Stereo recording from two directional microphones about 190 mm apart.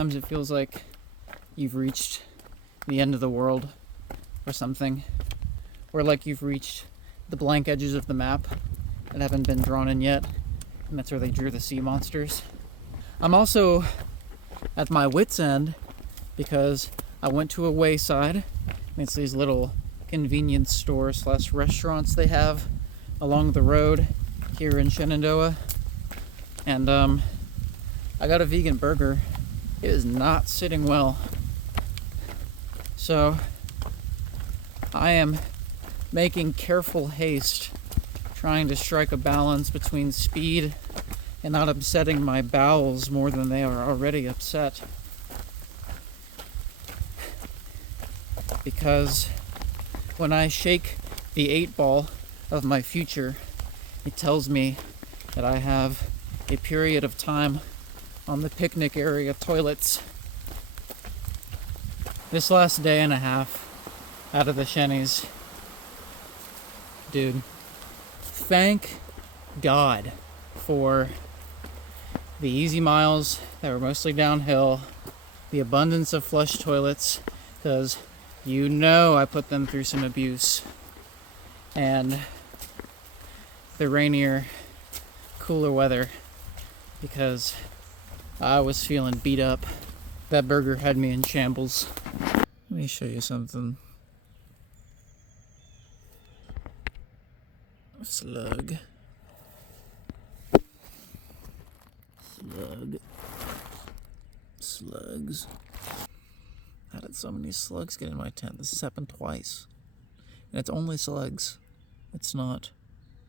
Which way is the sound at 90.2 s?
30° right (ahead or behind).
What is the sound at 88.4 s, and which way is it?
Speech, 35° right (ahead or behind).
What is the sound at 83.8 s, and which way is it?
Speech, 45° right (ahead or behind).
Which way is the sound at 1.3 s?
35° right (ahead or behind).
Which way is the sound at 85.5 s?
75° right (ahead or behind).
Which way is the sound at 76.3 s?
40° right (ahead or behind).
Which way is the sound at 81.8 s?
45° right (ahead or behind).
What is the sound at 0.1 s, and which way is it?
Speech, 35° right (ahead or behind).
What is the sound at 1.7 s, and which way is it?
Speech, 30° right (ahead or behind).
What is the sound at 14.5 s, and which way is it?
Speech, 30° right (ahead or behind).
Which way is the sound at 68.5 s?
35° right (ahead or behind).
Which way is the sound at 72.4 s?
35° right (ahead or behind).